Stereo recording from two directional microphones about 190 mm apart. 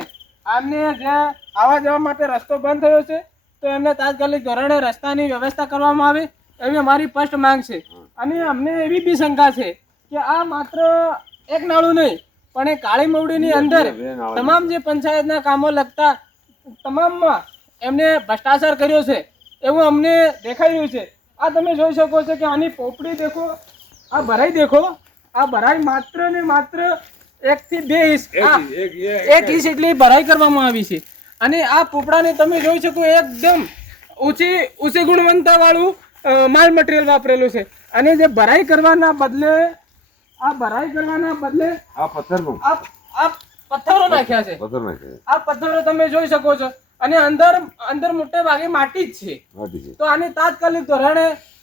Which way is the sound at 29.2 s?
25° right (ahead or behind).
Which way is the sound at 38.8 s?
25° right (ahead or behind).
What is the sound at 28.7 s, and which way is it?
Speech, 35° left (ahead or behind).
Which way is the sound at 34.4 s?
55° right (ahead or behind).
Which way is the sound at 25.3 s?
50° right (ahead or behind).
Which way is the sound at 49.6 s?
25° left (ahead or behind).